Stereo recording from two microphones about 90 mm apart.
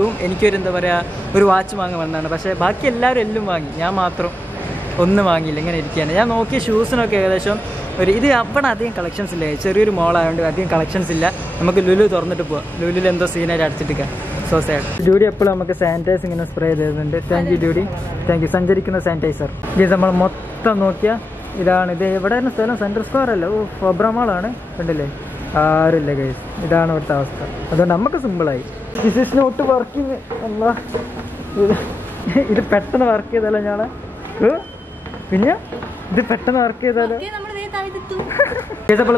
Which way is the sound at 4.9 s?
15° left (ahead or behind).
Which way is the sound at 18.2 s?
25° left (ahead or behind).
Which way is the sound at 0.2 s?
15° left (ahead or behind).